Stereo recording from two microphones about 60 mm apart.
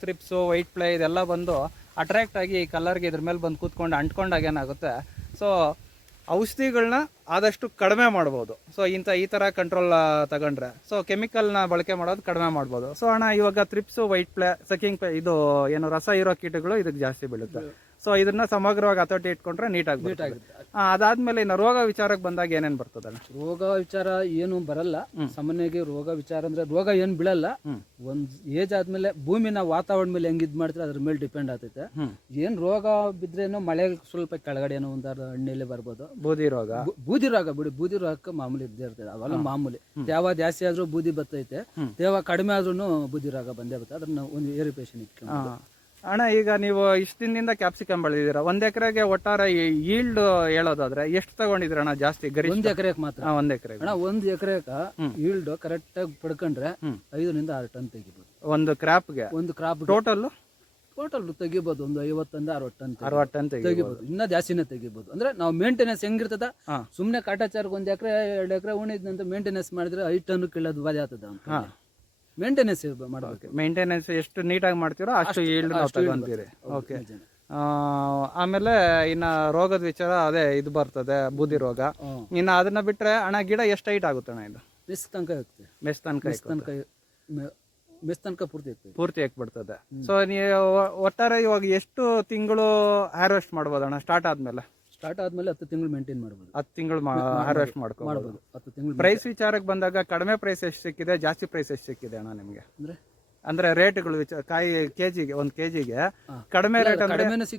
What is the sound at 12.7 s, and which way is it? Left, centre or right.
Speech, left.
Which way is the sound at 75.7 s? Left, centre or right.
Centre.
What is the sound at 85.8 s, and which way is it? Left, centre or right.
Speech, left.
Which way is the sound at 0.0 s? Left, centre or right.
Centre.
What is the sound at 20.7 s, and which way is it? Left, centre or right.
Speech, left.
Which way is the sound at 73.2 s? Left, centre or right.
Left.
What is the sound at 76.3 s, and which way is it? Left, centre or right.
Speech, centre.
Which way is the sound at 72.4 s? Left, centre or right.
Centre.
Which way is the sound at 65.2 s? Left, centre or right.
Centre.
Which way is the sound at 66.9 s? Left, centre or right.
Centre.